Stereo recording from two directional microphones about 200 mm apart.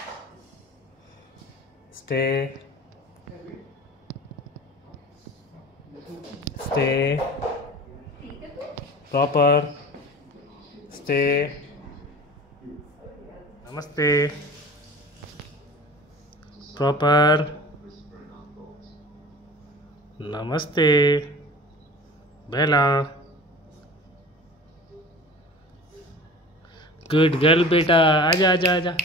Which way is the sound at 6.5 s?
60° left (ahead or behind).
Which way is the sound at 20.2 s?
20° left (ahead or behind).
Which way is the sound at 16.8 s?
20° left (ahead or behind).